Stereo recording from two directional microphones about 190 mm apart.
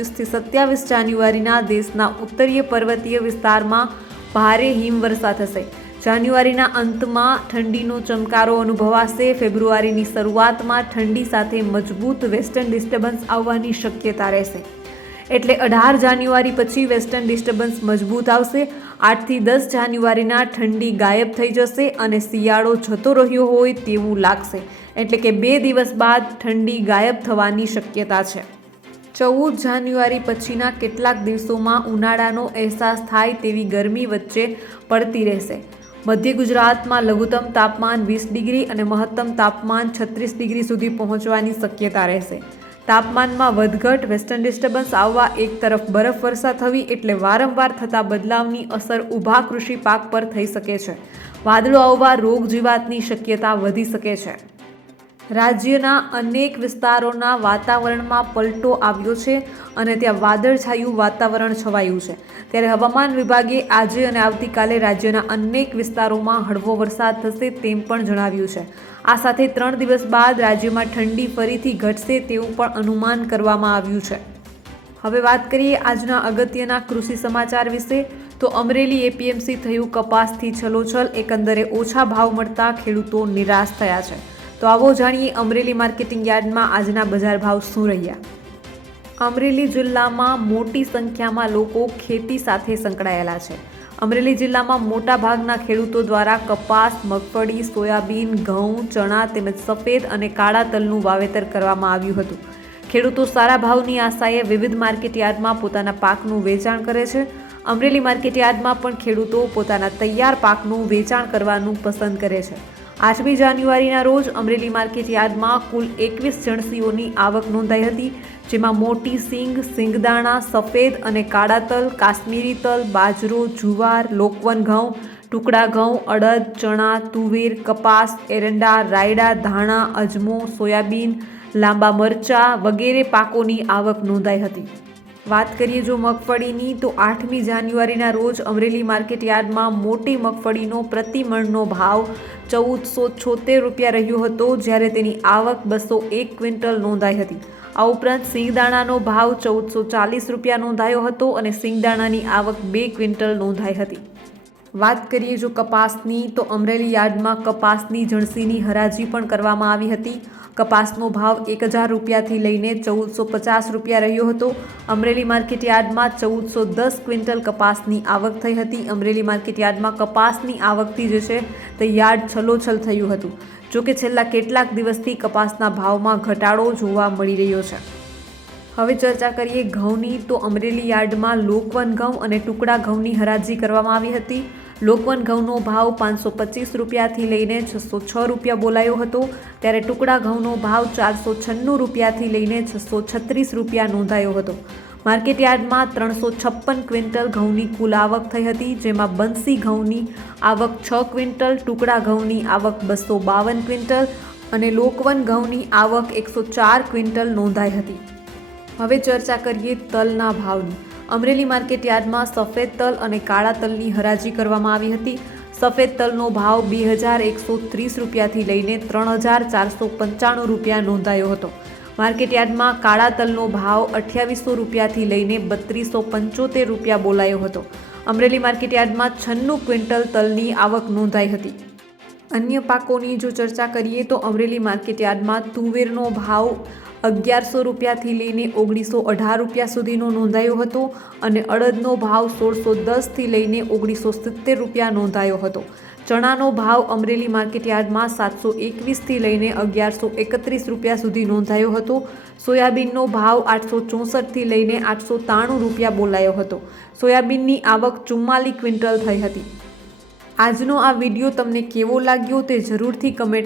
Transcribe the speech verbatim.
થી સત્યાવીસ જાન્યુઆરીના દેશના ઉત્તરીય પર્વતીય વિસ્તારમાં ભારે હિમવર્ષા થશે। જાન્યુઆરીના અંતમાં ઠંડીનો ચમકારો અનુભવાશે। ફેબ્રુઆરીની શરૂઆતમાં ઠંડી સાથે મજબૂત વેસ્ટર્ન ડિસ્ટર્બન્સ આવવાની શક્યતા રહેશે, એટલે અઢાર જાન્યુઆરી પછી વેસ્ટર્ન ડિસ્ટર્બન્સ મજબૂત આવશે। આઠથી દસ જાન્યુઆરીના ઠંડી ગાયબ થઈ જશે અને શિયાળો જતો રહ્યો હોય તેવું લાગશે, એટલે કે બે દિવસ બાદ ઠંડી ગાયબ થવાની શક્યતા છે। ચૌદ જાન્યુઆરી પછીના કેટલાક દિવસોમાં ઉનાળાનો અહેસાસ થાય તેવી ગરમી વચ્ચે પડતી રહેશે। મધ્ય ગુજરાતમાં લઘુત્તમ તાપમાન વીસ ડિગ્રી અને મહત્તમ તાપમાન છત્રીસ ડિગ્રી સુધી પહોંચવાની શક્યતા રહેશે। તાપમાનમાં વધઘટ, વેસ્ટર્ન ડિસ્ટર્બન્સ આવવા, એક તરફ બરફ વર્ષા થવી એટલે વારંવાર થતા બદલાવની અસર ઊભા કૃષિ પાક પર થઈ શકે છે। વાદળો આવવા રોગ જીવાતની શક્યતા વધી શકે છે। રાજ્યના અનેક વિસ્તારોના વાતાવરણમાં પલટો આવ્યો છે અને ત્યાં વાદળછાયું વાતાવરણ છવાયું છે। ત્યારે હવામાન વિભાગે આજે અને આવતીકાલે રાજ્યના અનેક વિસ્તારોમાં હળવો વરસાદ થશે તેમ પણ જણાવ્યું છે। આ સાથે ત્રણ દિવસ બાદ રાજ્યમાં ઠંડી ફરીથી ઘટશે તેવું પણ અનુમાન કરવામાં આવ્યું છે। હવે વાત કરીએ આજના અગત્યના કૃષિ સમાચાર વિશે, તો અમરેલી એપીએમસી થયું કપાસથી છલોછલ, એકંદરે ઓછા ભાવ મળતા ખેડૂતો નિરાશ થયા છે। તો આવો જાણીએ અમરેલી માર્કેટિંગ યાર્ડમાં આજના બજાર ભાવ શું રહ્યા। અમરેલી જિલ્લામાં મોટી સંખ્યામાં લોકો ખેતી સાથે સંકળાયેલા છે। અમરેલી જિલ્લામાં મોટા ભાગના ખેડૂતો દ્વારા કપાસ, મગફળી, સોયાબીન, ઘઉં, ચણા તેમજ સફેદ અને કાળા તલનું વાવેતર કરવામાં આવ્યું હતું। ખેડૂતો સારા ભાવની આશાએ વિવિધ માર્કેટ યાર્ડમાં પોતાના પાકનું વેચાણ કરે છે। અમરેલી માર્કેટ યાર્ડમાં પણ ખેડૂતો પોતાના તૈયાર પાકનું વેચાણ કરવાનું પસંદ કરે છે। આઠમી જાન્યુઆરીના રોજ અમરેલી માર્કેટ યાર્ડમાં કુલ એકવીસ જણસીઓની આવક નોંધાઈ હતી, જેમાં મોટી સિંગ, સિંગદાણા, સફેદ અને કાળા તલ, કાશ્મીરી તલ, બાજરો, જુવાર, લોકવન ઘઉં, ટુકડા ઘઉં, અડદ, ચણા, તુવેર, કપાસ, એરંડા, રાયડા, ધાણા, અજમો, સોયાબીન, લાંબા મરચાં વગેરે પાકોની આવક નોંધાઈ હતી। વાત કરીએ જો મગફળીની, તો આઠમી જાન્યુઆરીના રોજ અમરેલી માર્કેટ યાર્ડમાં મોટી મગફળીનો પ્રતિ મણનો ભાવ ચૌદસો છોતેર રૂપિયા રહ્યો હતો, જ્યારે તેની આવક બસો એક ક્વિન્ટલ નોંધાઈ હતી। આ ઉપરાંત સિંગદાણાનો ભાવ ચૌદસો ચાલીસ રૂપિયા નોંધાયો હતો અને સિંગદાણાની આવક બે ક્વિન્ટલ નોંધાઈ હતી। વાત કરીએ જો કપાસની, તો અમરેલી યાર્ડમાં કપાસની જણસીની હરાજી પણ કરવામાં આવી હતી। કપાસનો ભાવ એક હજાર રૂપિયાથી લઈને ચૌદસો પચાસ રૂપિયા રહ્યો હતો। અમરેલી માર્કેટ યાર્ડમાં ચૌદસો દસ ક્વિન્ટલ કપાસની આવક થઈ હતી। અમરેલી માર્કેટ યાર્ડમાં કપાસની આવકથી જે છે તે યાર્ડ છલોછલ થયું હતું, જોકે છેલ્લા કેટલાક દિવસથી કપાસના ભાવમાં ઘટાડો જોવા મળી રહ્યો છે। હવે ચર્ચા કરીએ ઘઉંની, તો અમરેલી યાર્ડમાં લોકવન ઘઉં અને ટુકડા ઘઉંની હરાજી કરવામાં આવી હતી। લોકવન ઘઉંનો ભાવ પાંચસો પચીસ રૂપિયાથી લઈને છસો છ રૂપિયા બોલાયો હતો, ત્યારે ટુકડા ઘઉંનો ભાવ ચારસો છન્નું રૂપિયાથી લઈને છસો છત્રીસ રૂપિયા નોંધાયો હતો। માર્કેટ યાર્ડમાં ત્રણસો છપ્પન ક્વિન્ટલ ઘઉંની કુલ આવક થઈ હતી, જેમાં બંસી ઘઉંની આવક છ ક્વિન્ટલ, ટુકડા ઘઉંની આવક બસો બાવન ક્વિન્ટલ અને લોકવન ઘઉંની આવક એકસો ચાર ક્વિન્ટલ નોંધાઈ હતી। હવે ચર્ચા કરીએ તલના ભાવની। અમરેલી માર્કેટ યાર્ડમાં સફેદ તલ અને કાળા તલની હરાજી કરવામાં આવી હતી। સફેદ તલનો ભાવ બે હજાર એકસો ત્રીસ રૂપિયાથી લઈને ત્રણ હજાર ચારસો પંચાણું રૂપિયા નોંધાયો હતો। માર્કેટ યાર્ડમાં કાળા તલનો ભાવ અઠ્યાવીસો રૂપિયાથી લઈને બત્રીસો પંચોતેર રૂપિયા બોલાયો હતો। અમરેલી માર્કેટ યાર્ડમાં છન્નું ક્વિન્ટલ તલની આવક નોંધાઈ હતી। અન્ય પાકોની જો ચર્ચા કરીએ, તો અમરેલી માર્કેટ યાર્ડમાં તુવેરનો ભાવ અગિયારસો રૂપિયાથી લઈને ઓગણીસો અઢાર રૂપિયા સુધીનો નોંધાયો હતો અને અડદનો ભાવ સોળસો દસથી લઈને ઓગણીસો સિત્તેર રૂપિયા નોંધાયો હતો। ચણાનો ભાવ અમરેલી માર્કેટ યાર્ડમાં સાતસો એકવીસથી લઈને અગિયારસો એકત્રીસ રૂપિયા સુધી નોંધાયો હતો। સોયાબીનનો ભાવ આઠસો ચોસઠથી લઈને આઠસો ત્રાણું રૂપિયા બોલાયો હતો। સોયાબીનની આવક ચુમ્માલીસ ક્વિન્ટલ થઈ હતી। આજનો આ વિડીયો તમને કેવો લાગ્યો તે જરૂરથી કમેન્ટ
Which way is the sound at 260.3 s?
10° right (ahead or behind).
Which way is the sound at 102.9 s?
5° right (ahead or behind).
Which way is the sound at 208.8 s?
10° right (ahead or behind).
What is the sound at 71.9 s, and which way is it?
Speech, 15° right (ahead or behind).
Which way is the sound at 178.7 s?
10° right (ahead or behind).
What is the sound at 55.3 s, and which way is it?
A woman's voice, 15° right (ahead or behind).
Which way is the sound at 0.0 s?
15° right (ahead or behind).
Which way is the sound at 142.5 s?
5° right (ahead or behind).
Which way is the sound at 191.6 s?
15° right (ahead or behind).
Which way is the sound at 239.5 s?
15° right (ahead or behind).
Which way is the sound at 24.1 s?
15° right (ahead or behind).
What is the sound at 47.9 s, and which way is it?
A woman's voice, 10° right (ahead or behind).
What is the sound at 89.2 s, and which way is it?
Speech, 15° right (ahead or behind).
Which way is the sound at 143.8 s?
15° right (ahead or behind).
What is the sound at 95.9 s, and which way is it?
Speech, 10° right (ahead or behind).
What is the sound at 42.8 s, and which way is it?
A woman's voice, 10° right (ahead or behind).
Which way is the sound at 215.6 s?
10° right (ahead or behind).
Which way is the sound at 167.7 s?
15° right (ahead or behind).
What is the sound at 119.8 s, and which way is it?
A woman's voice, 10° right (ahead or behind).